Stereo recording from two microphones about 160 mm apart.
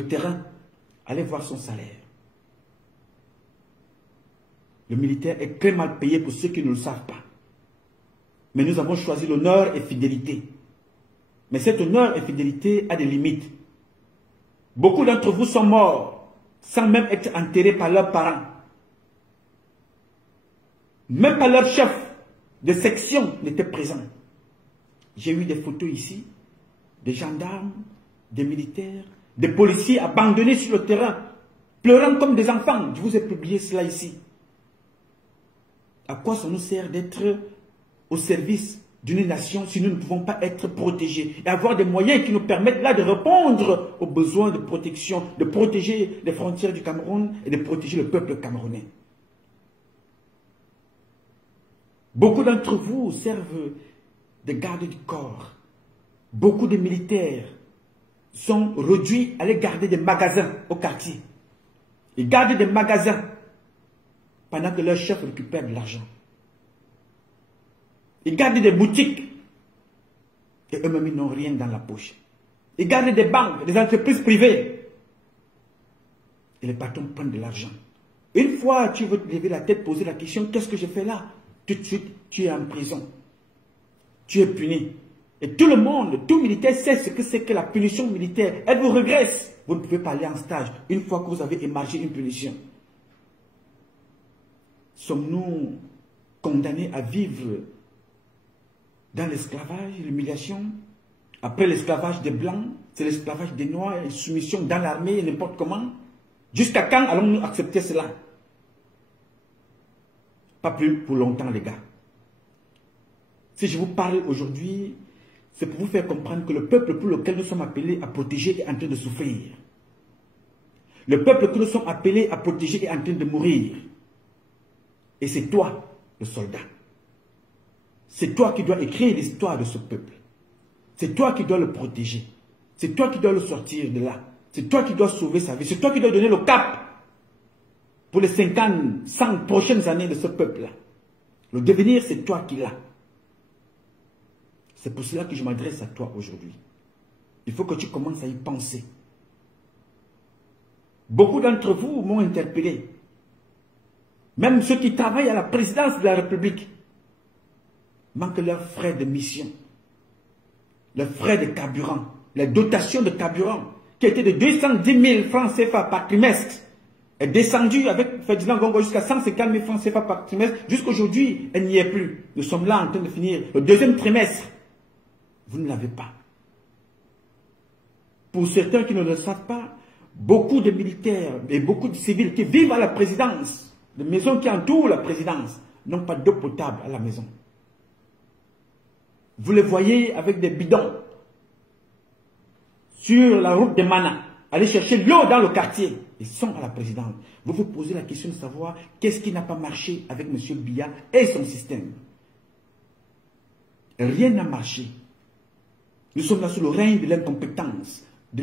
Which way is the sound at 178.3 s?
10° right (ahead or behind).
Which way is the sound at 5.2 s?
10° right (ahead or behind).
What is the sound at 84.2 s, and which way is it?
A man's voice, 5° right (ahead or behind).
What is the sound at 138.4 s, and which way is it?
A man's voice, 10° right (ahead or behind).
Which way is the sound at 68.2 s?
5° right (ahead or behind).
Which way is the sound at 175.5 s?
5° right (ahead or behind).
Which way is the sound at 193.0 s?
10° right (ahead or behind).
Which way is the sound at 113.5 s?
5° right (ahead or behind).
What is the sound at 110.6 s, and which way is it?
A man's voice, 10° right (ahead or behind).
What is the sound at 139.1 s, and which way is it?
A man's voice, 10° right (ahead or behind).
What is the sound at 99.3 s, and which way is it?
A man's voice, 5° right (ahead or behind).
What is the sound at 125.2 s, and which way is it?
A man's voice, 5° right (ahead or behind).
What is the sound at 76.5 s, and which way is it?
A man's voice, 5° right (ahead or behind).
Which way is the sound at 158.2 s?
5° right (ahead or behind).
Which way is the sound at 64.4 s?
10° right (ahead or behind).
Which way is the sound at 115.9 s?
Centre (ahead or behind).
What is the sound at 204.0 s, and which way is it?
Speech, 5° right (ahead or behind).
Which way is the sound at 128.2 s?
10° right (ahead or behind).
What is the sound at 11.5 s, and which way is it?
A man's voice, 5° right (ahead or behind).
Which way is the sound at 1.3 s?
5° right (ahead or behind).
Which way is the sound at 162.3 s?
Centre (ahead or behind).